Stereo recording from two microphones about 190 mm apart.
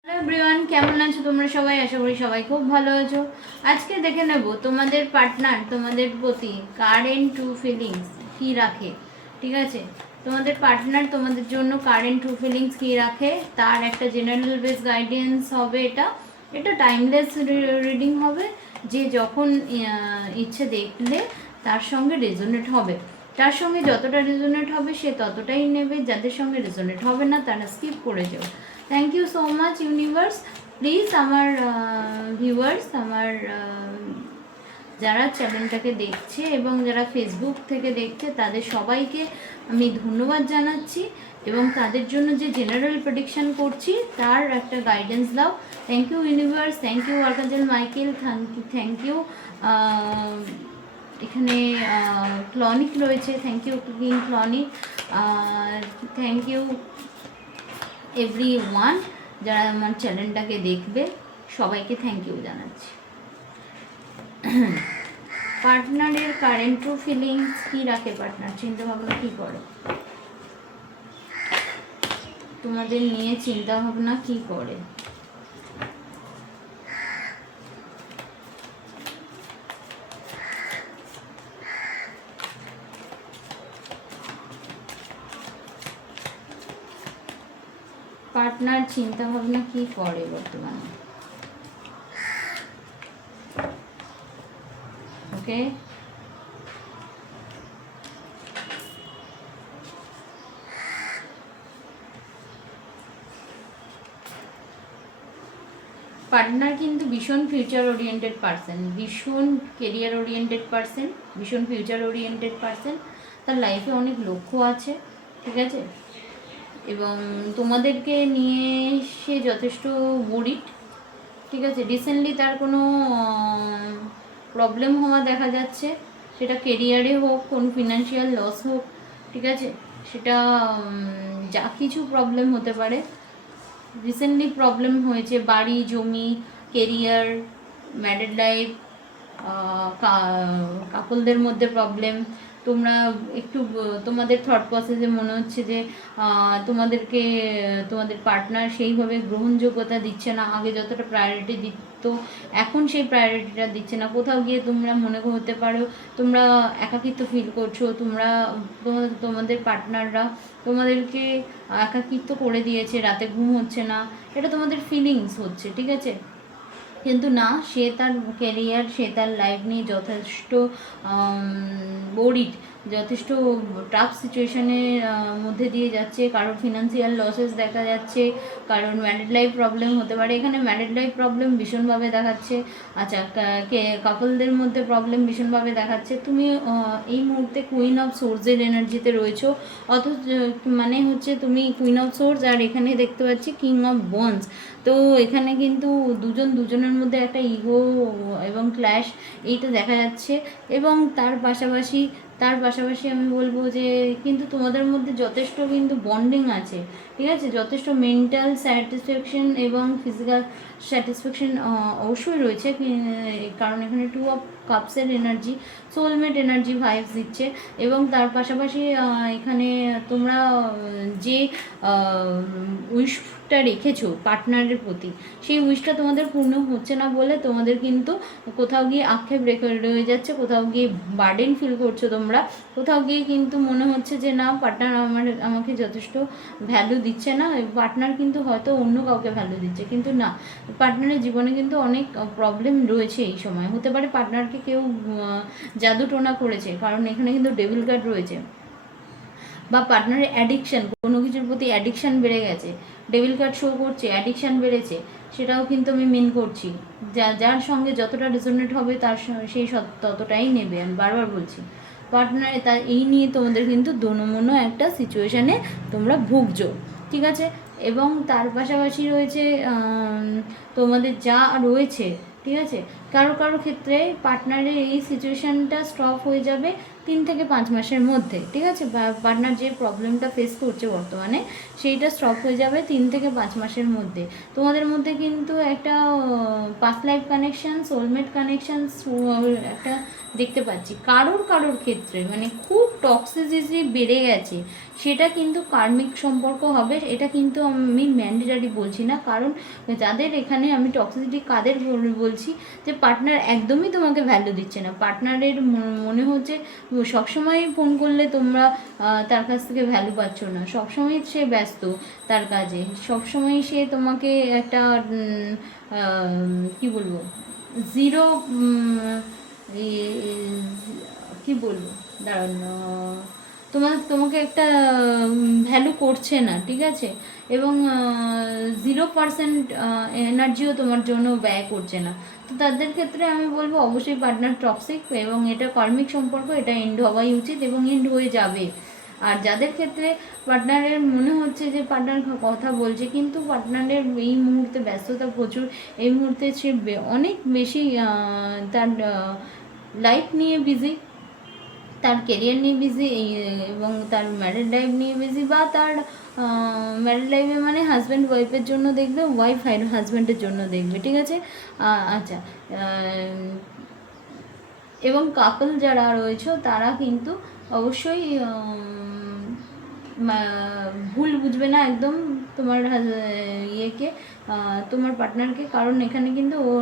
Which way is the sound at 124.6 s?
55° right (ahead or behind).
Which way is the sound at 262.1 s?
55° right (ahead or behind).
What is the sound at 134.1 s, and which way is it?
A woman's voice, 55° right (ahead or behind).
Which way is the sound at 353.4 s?
55° right (ahead or behind).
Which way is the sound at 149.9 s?
55° right (ahead or behind).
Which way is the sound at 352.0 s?
55° right (ahead or behind).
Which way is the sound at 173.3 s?
65° right (ahead or behind).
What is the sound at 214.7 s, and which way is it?
A woman's voice, 55° right (ahead or behind).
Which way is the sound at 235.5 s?
55° right (ahead or behind).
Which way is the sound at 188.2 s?
60° right (ahead or behind).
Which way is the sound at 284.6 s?
55° right (ahead or behind).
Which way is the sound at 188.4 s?
55° right (ahead or behind).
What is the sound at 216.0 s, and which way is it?
A woman's voice, 60° right (ahead or behind).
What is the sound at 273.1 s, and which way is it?
A woman's voice, 55° right (ahead or behind).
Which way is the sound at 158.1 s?
55° right (ahead or behind).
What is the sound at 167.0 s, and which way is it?
A woman's voice, 55° right (ahead or behind).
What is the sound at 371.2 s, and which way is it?
A woman's voice, 55° right (ahead or behind).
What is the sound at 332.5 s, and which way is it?
A woman's voice, 55° right (ahead or behind).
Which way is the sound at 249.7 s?
55° right (ahead or behind).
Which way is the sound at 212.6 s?
60° right (ahead or behind).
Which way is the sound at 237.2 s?
60° right (ahead or behind).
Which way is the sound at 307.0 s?
55° right (ahead or behind).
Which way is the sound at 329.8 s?
60° right (ahead or behind).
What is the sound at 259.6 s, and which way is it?
A woman's voice, 55° right (ahead or behind).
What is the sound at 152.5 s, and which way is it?
Speech, 60° right (ahead or behind).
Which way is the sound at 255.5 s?
60° right (ahead or behind).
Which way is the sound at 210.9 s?
55° right (ahead or behind).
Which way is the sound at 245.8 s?
55° right (ahead or behind).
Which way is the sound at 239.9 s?
55° right (ahead or behind).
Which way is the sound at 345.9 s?
55° right (ahead or behind).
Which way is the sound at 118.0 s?
60° right (ahead or behind).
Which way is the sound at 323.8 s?
55° right (ahead or behind).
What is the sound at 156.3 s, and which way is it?
Speech, 60° right (ahead or behind).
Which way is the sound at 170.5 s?
60° right (ahead or behind).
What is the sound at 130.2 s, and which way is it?
A woman's voice, 55° right (ahead or behind).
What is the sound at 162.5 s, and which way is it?
Speech, 60° right (ahead or behind).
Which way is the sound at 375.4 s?
55° right (ahead or behind).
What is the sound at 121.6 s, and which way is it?
A woman's voice, 55° right (ahead or behind).